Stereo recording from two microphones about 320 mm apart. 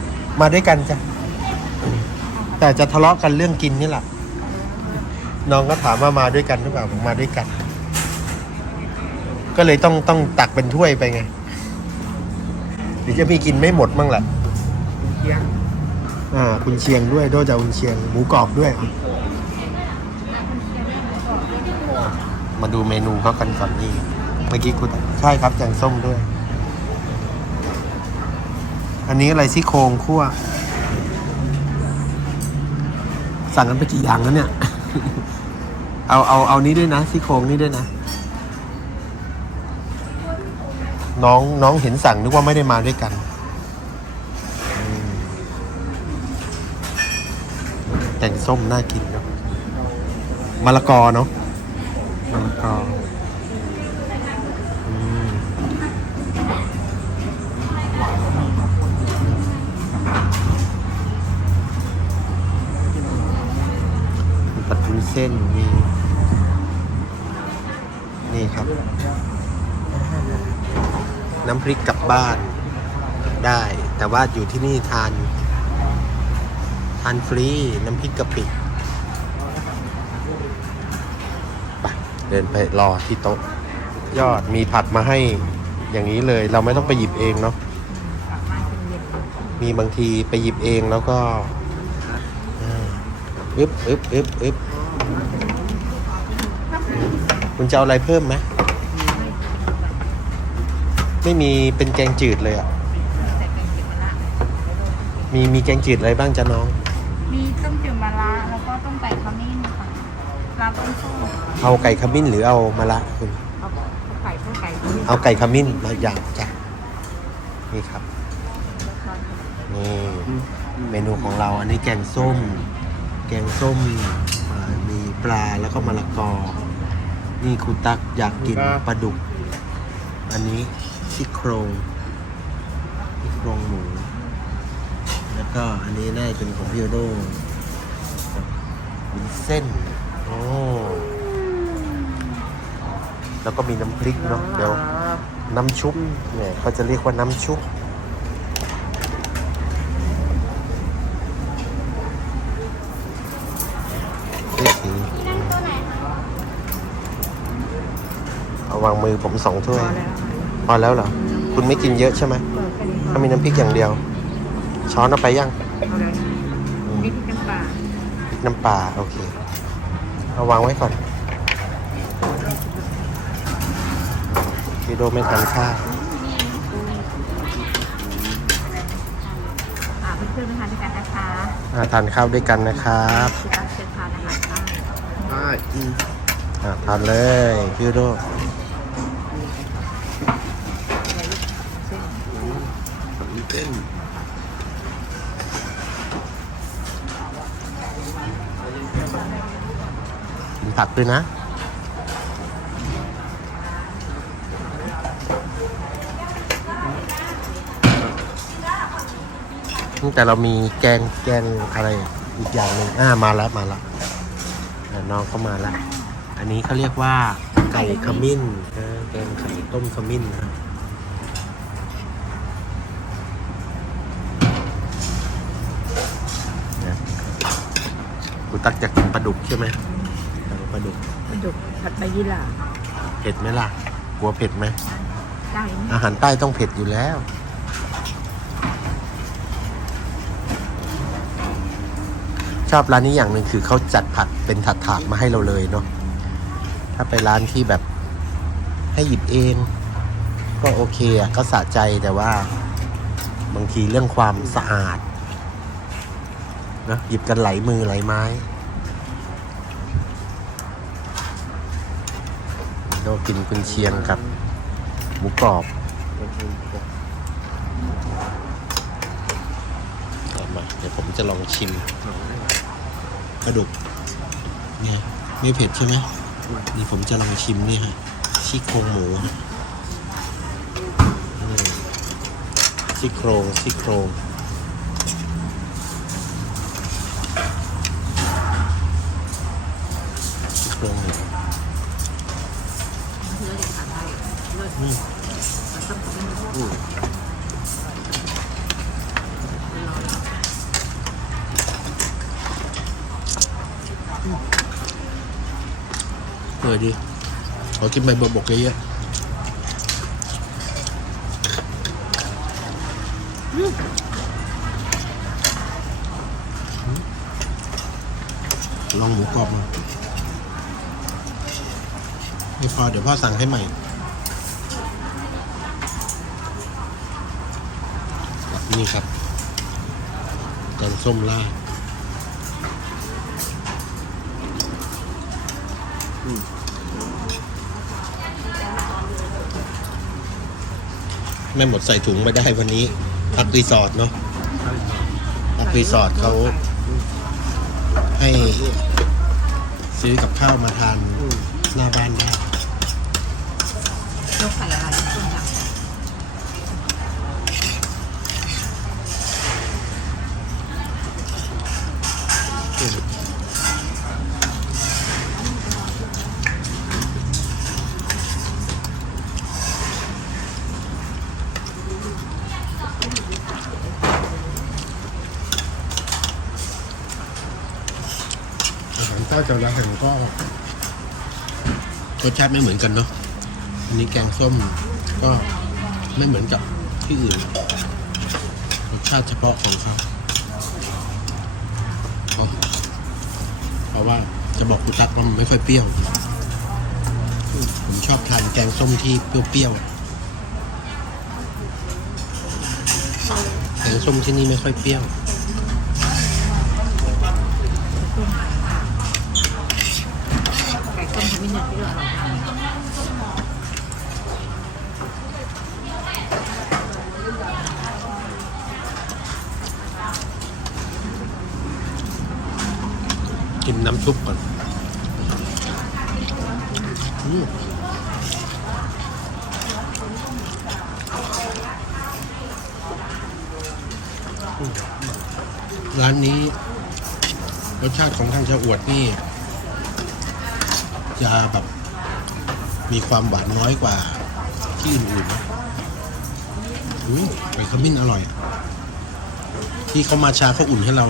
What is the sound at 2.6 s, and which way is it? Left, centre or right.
A man's voice, centre.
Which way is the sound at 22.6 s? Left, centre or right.
Centre.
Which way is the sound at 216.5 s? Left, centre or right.
Centre.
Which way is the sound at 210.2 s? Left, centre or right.
Centre.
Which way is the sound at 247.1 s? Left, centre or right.
Centre.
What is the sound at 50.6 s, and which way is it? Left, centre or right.
Speech, centre.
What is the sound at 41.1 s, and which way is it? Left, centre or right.
Speech, centre.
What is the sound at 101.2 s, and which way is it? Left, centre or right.
Speech, centre.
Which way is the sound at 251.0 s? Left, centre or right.
Centre.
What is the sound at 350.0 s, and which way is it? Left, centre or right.
Speech, left.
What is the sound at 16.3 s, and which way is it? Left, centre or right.
Speech, centre.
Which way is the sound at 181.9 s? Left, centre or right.
Centre.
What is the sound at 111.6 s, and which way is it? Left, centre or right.
Speech, centre.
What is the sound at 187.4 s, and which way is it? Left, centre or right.
Speech, centre.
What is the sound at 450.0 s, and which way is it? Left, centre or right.
Speech, left.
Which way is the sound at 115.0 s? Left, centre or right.
Centre.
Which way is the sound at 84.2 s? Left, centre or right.
Centre.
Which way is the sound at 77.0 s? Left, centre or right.
Centre.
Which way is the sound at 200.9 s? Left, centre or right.
Centre.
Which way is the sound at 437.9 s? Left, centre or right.
Left.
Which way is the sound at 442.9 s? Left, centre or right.
Left.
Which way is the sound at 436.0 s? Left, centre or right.
Left.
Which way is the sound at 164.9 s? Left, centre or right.
Centre.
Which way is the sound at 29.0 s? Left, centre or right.
Centre.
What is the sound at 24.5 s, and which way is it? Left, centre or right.
Speech, centre.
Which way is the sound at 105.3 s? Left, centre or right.
Centre.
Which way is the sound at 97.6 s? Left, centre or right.
Centre.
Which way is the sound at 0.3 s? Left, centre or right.
Centre.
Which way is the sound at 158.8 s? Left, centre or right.
Centre.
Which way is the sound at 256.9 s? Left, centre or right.
Centre.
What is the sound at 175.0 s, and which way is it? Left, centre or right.
Speech, centre.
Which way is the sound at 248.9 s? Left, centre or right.
Centre.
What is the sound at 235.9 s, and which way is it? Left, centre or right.
A man's voice, centre.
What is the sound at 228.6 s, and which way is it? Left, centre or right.
Speech, centre.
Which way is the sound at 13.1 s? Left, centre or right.
Centre.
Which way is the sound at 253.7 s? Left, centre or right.
Centre.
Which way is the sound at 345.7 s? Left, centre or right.
Left.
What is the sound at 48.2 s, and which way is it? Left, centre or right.
Speech, centre.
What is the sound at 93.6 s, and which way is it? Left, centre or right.
Speech, centre.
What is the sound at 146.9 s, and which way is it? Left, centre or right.
Speech, centre.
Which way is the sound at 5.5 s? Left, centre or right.
Centre.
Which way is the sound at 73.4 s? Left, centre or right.
Centre.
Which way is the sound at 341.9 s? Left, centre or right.
Left.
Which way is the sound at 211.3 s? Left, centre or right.
Centre.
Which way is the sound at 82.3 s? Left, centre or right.
Right.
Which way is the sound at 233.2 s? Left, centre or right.
Centre.